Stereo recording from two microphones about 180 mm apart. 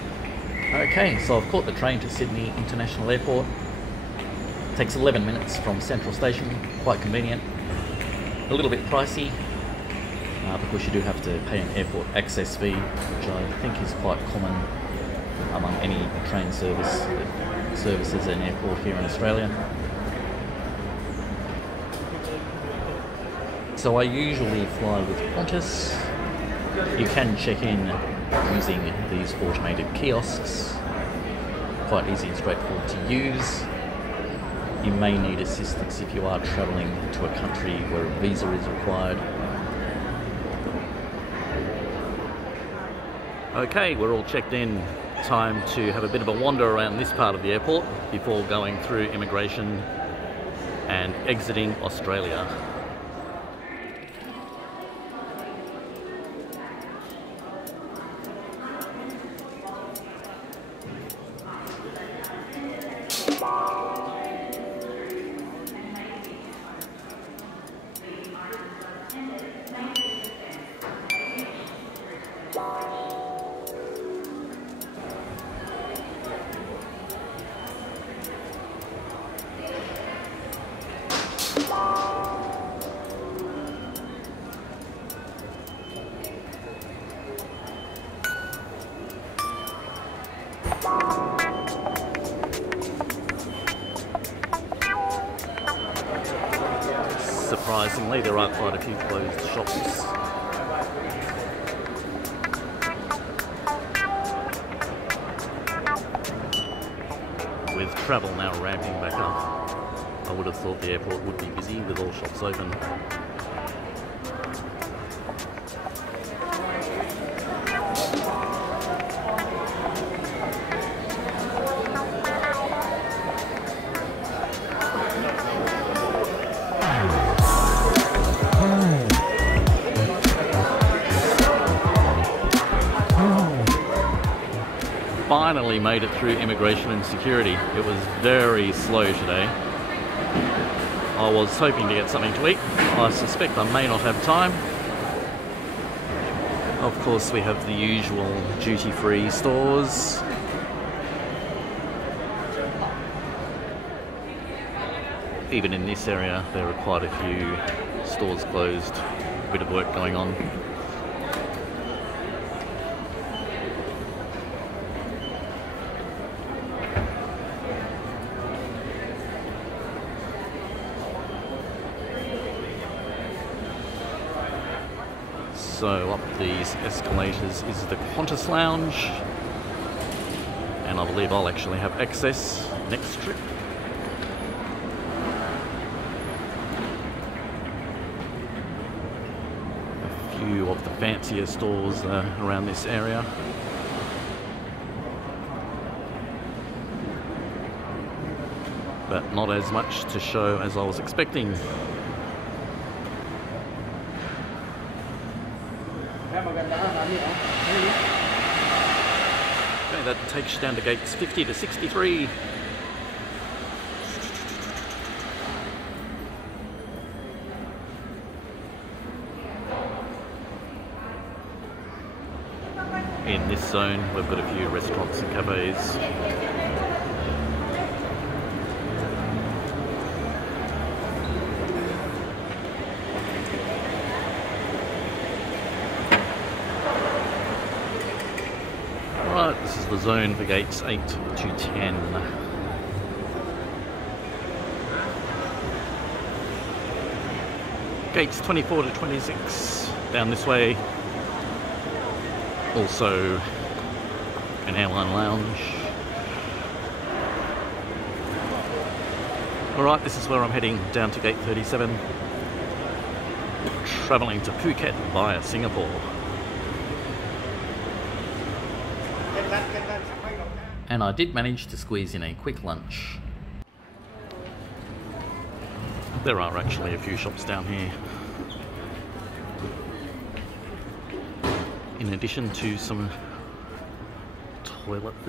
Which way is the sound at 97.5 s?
15° right (ahead or behind).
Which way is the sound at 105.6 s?
Centre (ahead or behind).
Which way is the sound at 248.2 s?
5° right (ahead or behind).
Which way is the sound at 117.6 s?
Centre (ahead or behind).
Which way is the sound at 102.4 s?
Centre (ahead or behind).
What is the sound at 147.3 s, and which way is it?
Speech, 5° right (ahead or behind).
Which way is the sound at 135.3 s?
5° right (ahead or behind).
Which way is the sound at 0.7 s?
Centre (ahead or behind).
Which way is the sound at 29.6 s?
Centre (ahead or behind).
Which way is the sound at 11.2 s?
Centre (ahead or behind).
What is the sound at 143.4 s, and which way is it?
Speech, centre (ahead or behind).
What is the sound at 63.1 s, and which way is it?
Music, centre (ahead or behind).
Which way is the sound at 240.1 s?
Centre (ahead or behind).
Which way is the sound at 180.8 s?
Centre (ahead or behind).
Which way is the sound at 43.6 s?
Centre (ahead or behind).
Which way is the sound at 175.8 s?
5° right (ahead or behind).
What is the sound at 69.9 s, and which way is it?
Music, centre (ahead or behind).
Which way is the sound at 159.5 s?
Centre (ahead or behind).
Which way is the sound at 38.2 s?
Centre (ahead or behind).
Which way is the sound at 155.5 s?
Centre (ahead or behind).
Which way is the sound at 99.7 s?
Centre (ahead or behind).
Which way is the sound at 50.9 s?
Centre (ahead or behind).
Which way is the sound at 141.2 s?
5° right (ahead or behind).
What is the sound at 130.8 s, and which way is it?
Music, centre (ahead or behind).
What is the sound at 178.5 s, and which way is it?
Speech, centre (ahead or behind).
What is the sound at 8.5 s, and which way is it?
A man's voice, centre (ahead or behind).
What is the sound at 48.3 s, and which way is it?
Speech, centre (ahead or behind).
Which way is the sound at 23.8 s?
Centre (ahead or behind).